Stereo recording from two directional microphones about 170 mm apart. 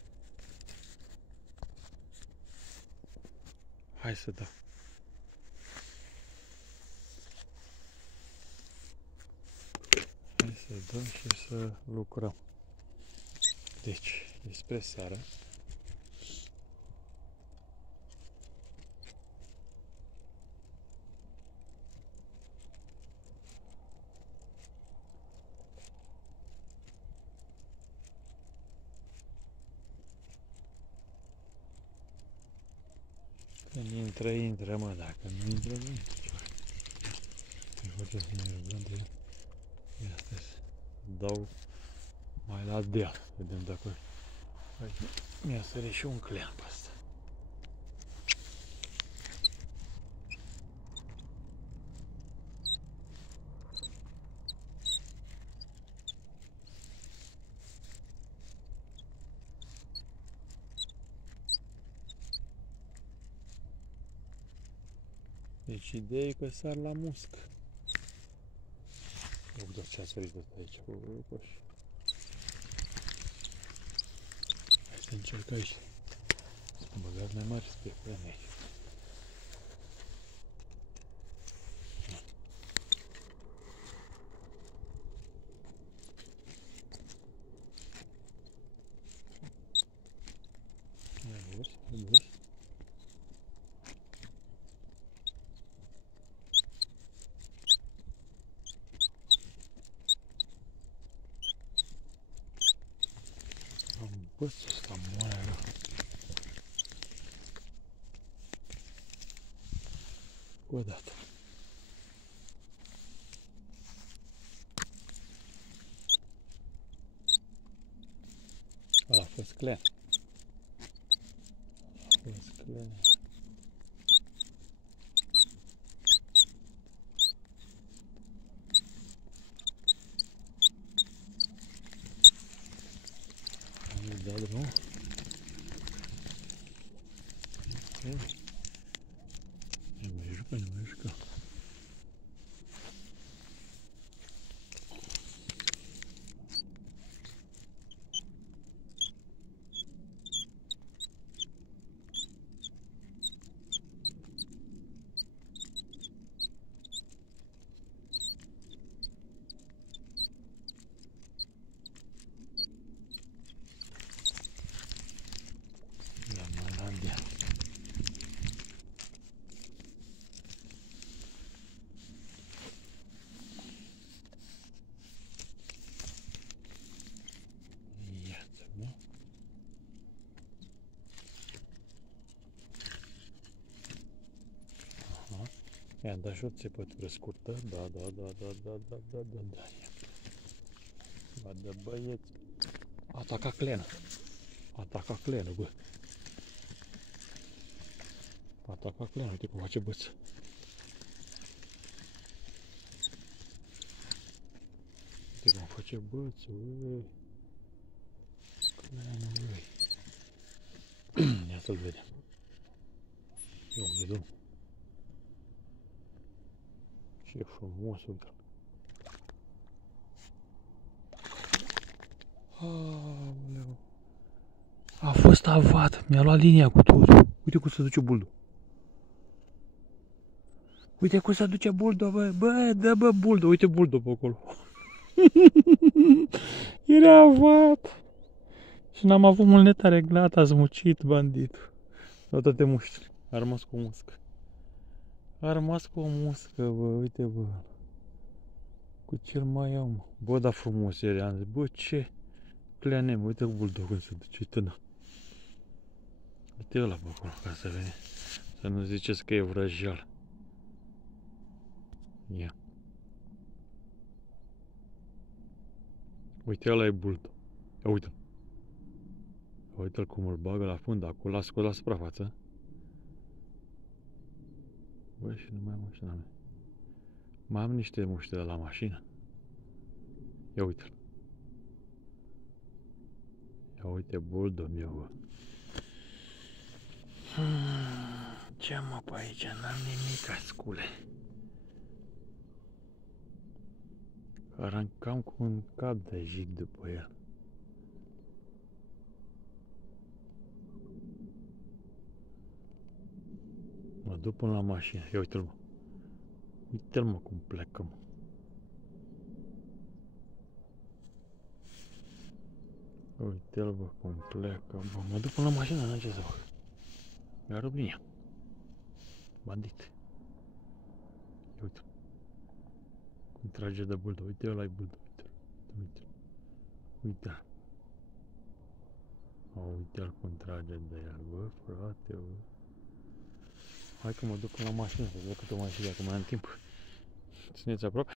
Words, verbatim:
Hai să da. Hai să dăm și să lucrăm. Deci, despre seară. Când intră, intră, mă, dacă nu intră, nu intră ceva. Deci văd să ne rugăm de... Iată, dau mai la deal, vedem dacă... Mi-a sărit și un clean pe asta. Deci ideea e că sar la musc. Uite ce a sărit ăsta aici. Hai să încerc aici. Sunt băgat mai mari spre crane aici. Frumos, frumos. Bă, ăsta moare rău. O dată. Ăla a fost clean. A fost clean. Da, nu? Nu mai jucă, nu mai jucă. Aha. Ja, da și-o țepătură scurtă. Da, da, da, da, da, da, da, da, da. Ba da, băieți. Ataca clenul. Ataca clenul, bă. Ataca clenul, uite cum face băț. Uite cum face bățul, ui. Clenul, ui. Ia să-l vedem. Eu, e drum. Ce frumos, uite. Aoleu. A fost avat, mi-a luat linia cu totul. Uite cum se duce buldul. Uite cum se duce buldul, bă, bă, dă bă buldul, uite buldul pe acolo. Era avat. Și n-am avut mulneta reglată, a zmucit banditul. La toate muștile. A rămas cu o muscă. A rămas cu o muscă, bă, uite, bă. Cu ce-l mai iau, mă? Bă, da frumos era, am zis, bă, ce? Cleanem, uite cu buldog când se duce, uite, na. Uite ăla pe acolo, ca să vede. Să nu ziceți că e vrăjeal. Ia. Uite, ăla e buldog. Ia uite-l. Uite-l cum îl bagă la fund, acolo l-a scos la suprafață. Băi, și nu mai am mașina mea. Mai am niște muște de la mașină. Ia uite-l. Ia uite buldul meu, bă. Ce mă pe aici? N-am nimic, ascule. Aranjam cu un cap de jig după el. Mă duc până la mașină. Ia uite-l, mă. Uite-l, mă, cum plecă, mă. Uite-l, bă, cum plecă, bă. Mă duc până la mașină, n-am ce să fac. Mi-a rupt linia. Bandit. Ia uite-l. Cum trage de buldog. Uite, ăla-i buldog. Uite-l. Uite-l. Uite-l. Uite-l cum trage de el, bă, frate, bă. Hai că mă duc la mașină, să văd cât o mai și de acum, mai am timp. Țineți aproape.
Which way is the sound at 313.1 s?
15° right (ahead or behind).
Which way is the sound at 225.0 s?
30° right (ahead or behind).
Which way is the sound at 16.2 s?
30° right (ahead or behind).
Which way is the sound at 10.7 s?
10° right (ahead or behind).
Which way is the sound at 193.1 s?
25° right (ahead or behind).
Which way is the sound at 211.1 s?
35° right (ahead or behind).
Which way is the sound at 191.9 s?
20° right (ahead or behind).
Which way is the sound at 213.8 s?
35° right (ahead or behind).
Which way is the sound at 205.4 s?
5° right (ahead or behind).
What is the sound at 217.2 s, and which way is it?
Speech, 20° right (ahead or behind).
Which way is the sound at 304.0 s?
15° right (ahead or behind).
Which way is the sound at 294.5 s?
10° right (ahead or behind).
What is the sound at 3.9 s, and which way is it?
Speech, 20° right (ahead or behind).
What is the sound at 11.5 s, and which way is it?
Speech, 10° right (ahead or behind).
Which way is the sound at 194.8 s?
10° right (ahead or behind).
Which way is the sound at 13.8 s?
20° right (ahead or behind).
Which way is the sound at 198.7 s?
30° right (ahead or behind).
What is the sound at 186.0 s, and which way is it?
Speech, 10° right (ahead or behind).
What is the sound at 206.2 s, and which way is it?
Speech, 25° right (ahead or behind).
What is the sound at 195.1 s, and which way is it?
Speech, 25° right (ahead or behind).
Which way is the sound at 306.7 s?
15° right (ahead or behind).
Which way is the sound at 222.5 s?
25° right (ahead or behind).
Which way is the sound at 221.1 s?
25° right (ahead or behind).